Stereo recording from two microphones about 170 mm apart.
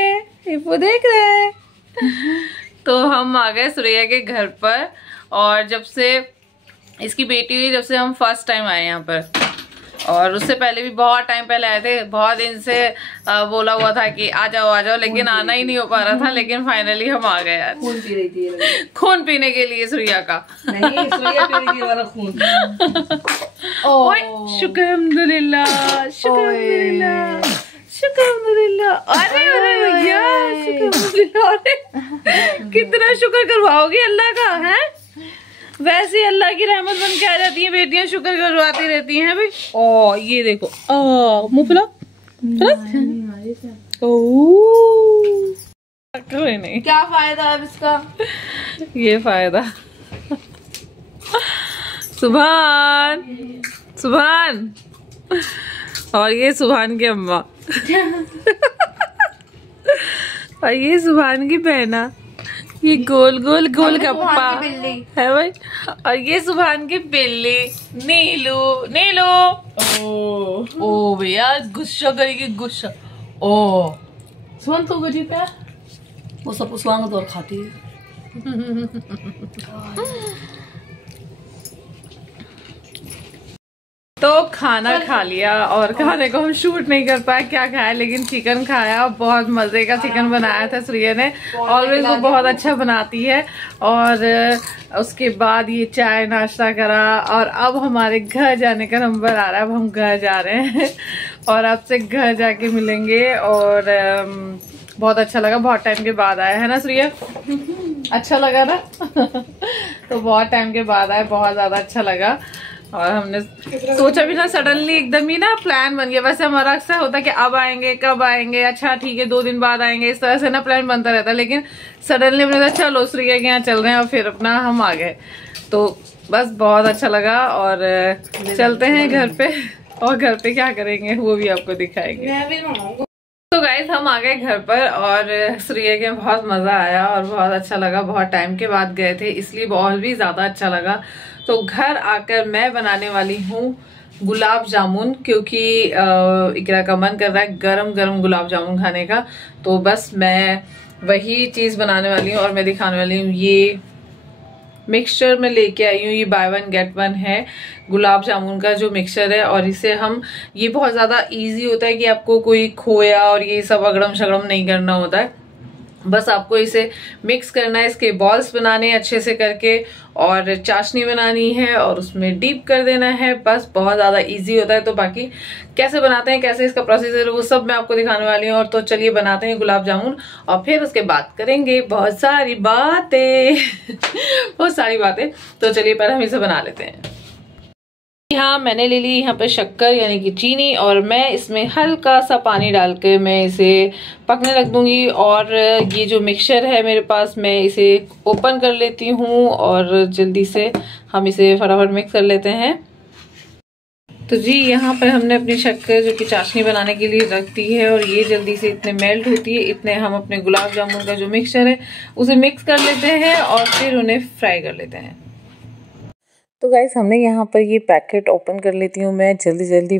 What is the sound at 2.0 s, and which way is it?
Speech, 10° right (ahead or behind).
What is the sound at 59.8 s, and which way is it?
A woman's voice, 10° right (ahead or behind).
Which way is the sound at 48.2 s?
Centre (ahead or behind).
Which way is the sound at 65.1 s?
25° right (ahead or behind).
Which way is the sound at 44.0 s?
20° left (ahead or behind).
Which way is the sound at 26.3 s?
50° left (ahead or behind).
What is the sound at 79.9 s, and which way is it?
Music, 10° right (ahead or behind).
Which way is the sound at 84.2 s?
Centre (ahead or behind).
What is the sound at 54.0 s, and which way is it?
Speech, 5° right (ahead or behind).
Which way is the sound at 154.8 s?
10° left (ahead or behind).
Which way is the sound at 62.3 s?
20° right (ahead or behind).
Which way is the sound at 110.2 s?
15° left (ahead or behind).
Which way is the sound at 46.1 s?
Centre (ahead or behind).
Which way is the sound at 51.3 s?
5° right (ahead or behind).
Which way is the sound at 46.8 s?
45° left (ahead or behind).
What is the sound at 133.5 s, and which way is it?
A woman's voice, 10° right (ahead or behind).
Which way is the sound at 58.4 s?
15° right (ahead or behind).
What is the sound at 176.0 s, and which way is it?
A woman's voice, 10° right (ahead or behind).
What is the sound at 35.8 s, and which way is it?
A woman's voice, 5° right (ahead or behind).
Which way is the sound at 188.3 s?
5° right (ahead or behind).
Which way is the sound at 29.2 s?
5° right (ahead or behind).